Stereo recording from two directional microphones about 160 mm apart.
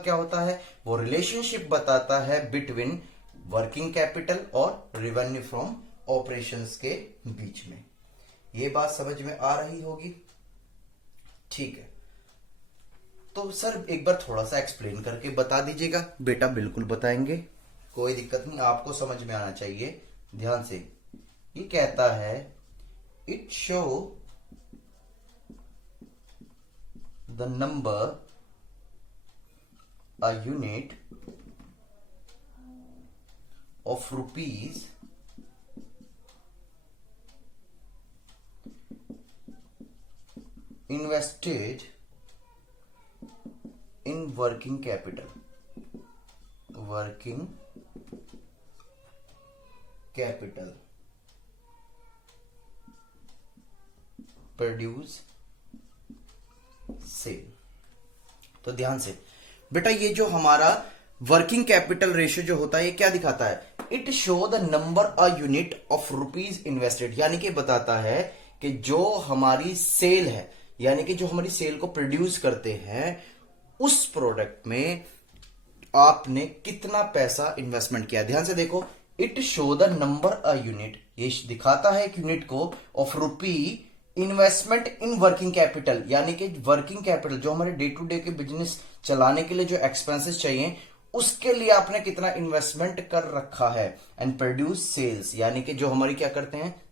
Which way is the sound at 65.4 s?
55° right (ahead or behind).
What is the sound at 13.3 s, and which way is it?
Speech, 45° right (ahead or behind).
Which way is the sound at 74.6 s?
65° right (ahead or behind).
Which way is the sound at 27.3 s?
35° right (ahead or behind).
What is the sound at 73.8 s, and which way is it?
Speech, 40° right (ahead or behind).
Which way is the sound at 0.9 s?
40° right (ahead or behind).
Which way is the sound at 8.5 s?
30° right (ahead or behind).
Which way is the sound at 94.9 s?
35° right (ahead or behind).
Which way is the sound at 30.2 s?
30° right (ahead or behind).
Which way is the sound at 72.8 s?
60° right (ahead or behind).